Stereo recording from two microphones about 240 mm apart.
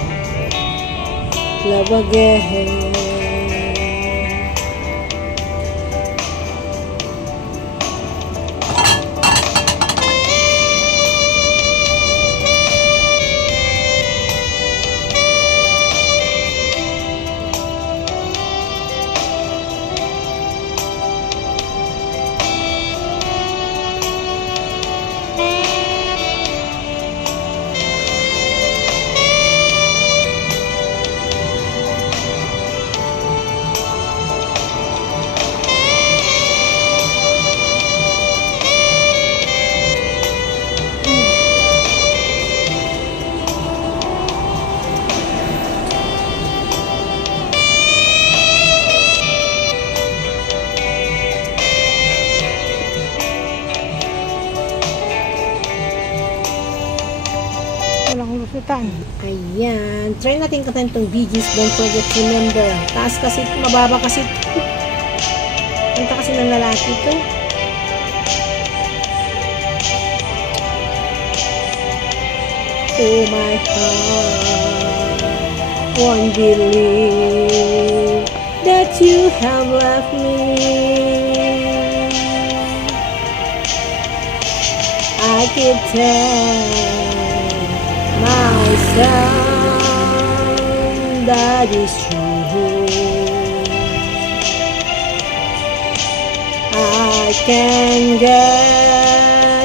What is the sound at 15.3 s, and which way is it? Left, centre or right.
Music, left.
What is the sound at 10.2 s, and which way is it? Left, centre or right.
Music, left.